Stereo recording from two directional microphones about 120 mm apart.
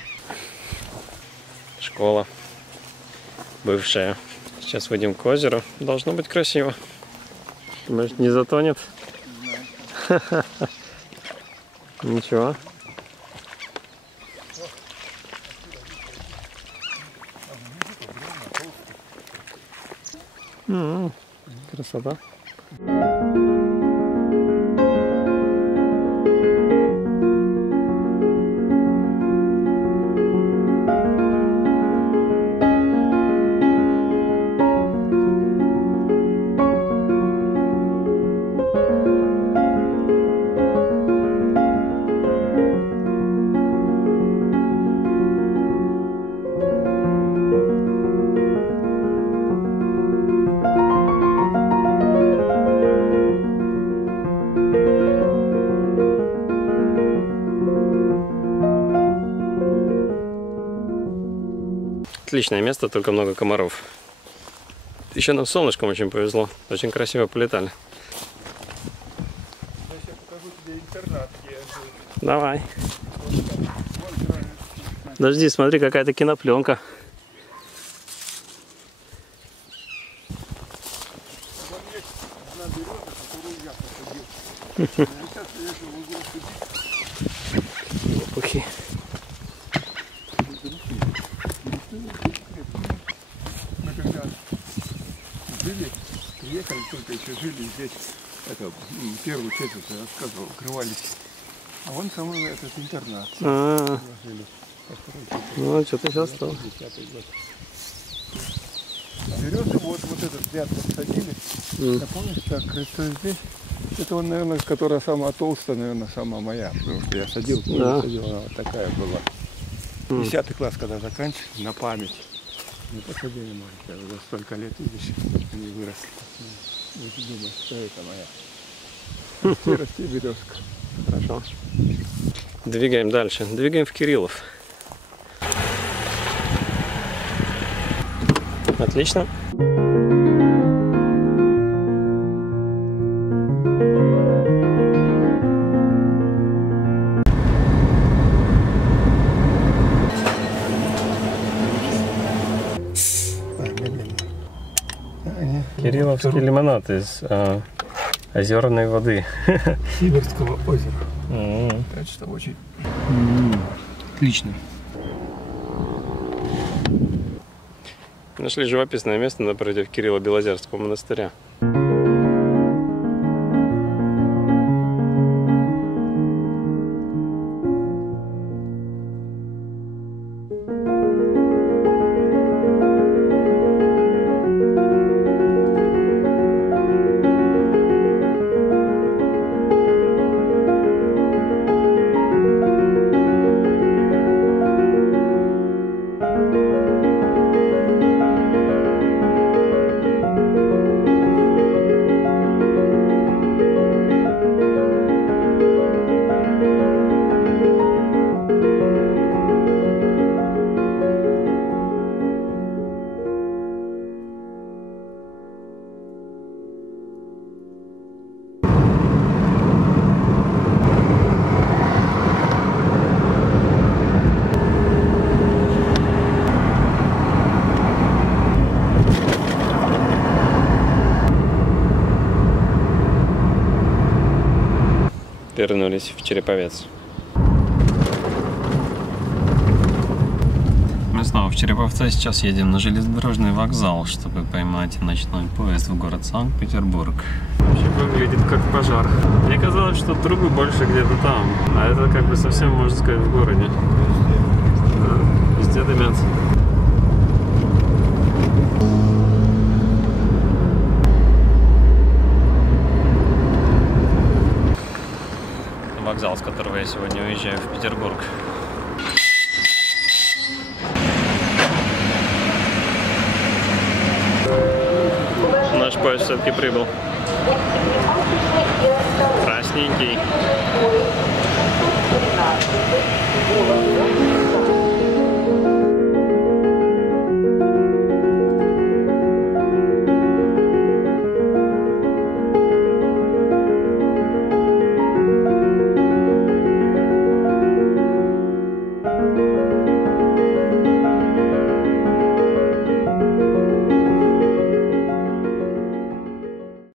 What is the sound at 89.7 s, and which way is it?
Horse, 10° right (ahead or behind).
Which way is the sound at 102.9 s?
35° right (ahead or behind).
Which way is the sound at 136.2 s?
15° left (ahead or behind).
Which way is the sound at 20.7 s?
10° right (ahead or behind).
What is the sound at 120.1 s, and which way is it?
Speech, 25° right (ahead or behind).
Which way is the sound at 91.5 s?
10° left (ahead or behind).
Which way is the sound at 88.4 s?
15° right (ahead or behind).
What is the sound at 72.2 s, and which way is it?
Speech, 15° right (ahead or behind).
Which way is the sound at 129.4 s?
25° right (ahead or behind).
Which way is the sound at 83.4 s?
Centre (ahead or behind).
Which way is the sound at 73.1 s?
5° right (ahead or behind).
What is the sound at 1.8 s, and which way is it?
Speech, 5° left (ahead or behind).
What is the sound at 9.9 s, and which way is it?
Speech, 10° right (ahead or behind).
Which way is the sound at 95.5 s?
15° right (ahead or behind).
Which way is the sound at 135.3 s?
15° left (ahead or behind).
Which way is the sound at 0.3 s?
10° right (ahead or behind).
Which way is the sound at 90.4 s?
Centre (ahead or behind).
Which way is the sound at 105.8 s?
25° right (ahead or behind).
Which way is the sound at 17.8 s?
Centre (ahead or behind).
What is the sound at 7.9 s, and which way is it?
Speech, 5° right (ahead or behind).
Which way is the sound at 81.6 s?
Centre (ahead or behind).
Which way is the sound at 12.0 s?
Centre (ahead or behind).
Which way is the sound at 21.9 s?
30° right (ahead or behind).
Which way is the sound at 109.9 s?
5° right (ahead or behind).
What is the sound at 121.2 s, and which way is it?
Speech, 15° left (ahead or behind).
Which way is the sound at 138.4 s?
30° left (ahead or behind).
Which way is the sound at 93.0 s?
15° right (ahead or behind).